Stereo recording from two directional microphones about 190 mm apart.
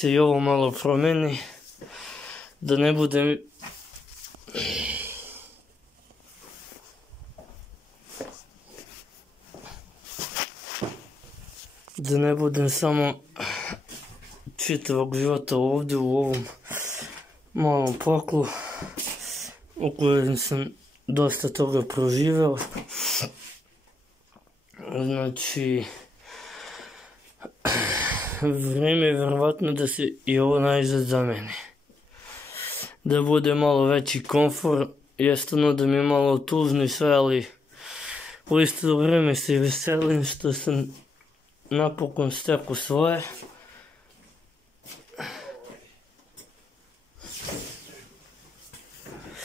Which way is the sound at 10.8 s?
20° right (ahead or behind).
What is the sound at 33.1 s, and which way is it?
Speech, 5° left (ahead or behind).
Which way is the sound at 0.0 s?
Centre (ahead or behind).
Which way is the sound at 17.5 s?
15° right (ahead or behind).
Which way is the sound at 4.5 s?
Centre (ahead or behind).